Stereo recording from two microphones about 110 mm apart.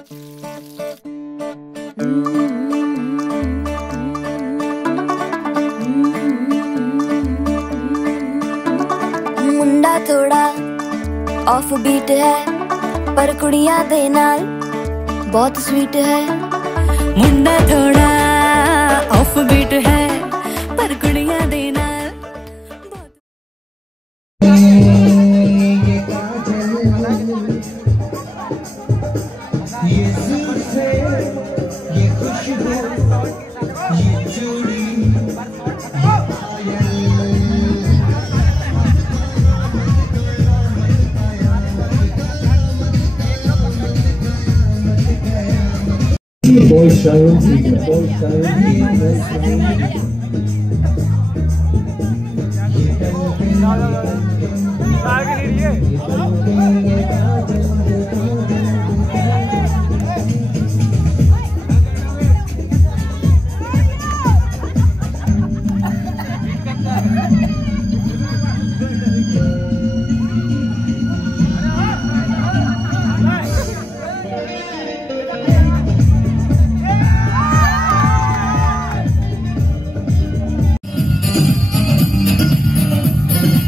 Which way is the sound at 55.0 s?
5° right (ahead or behind).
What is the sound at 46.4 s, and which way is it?
Speech, centre (ahead or behind).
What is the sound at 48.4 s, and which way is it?
Speech, 25° left (ahead or behind).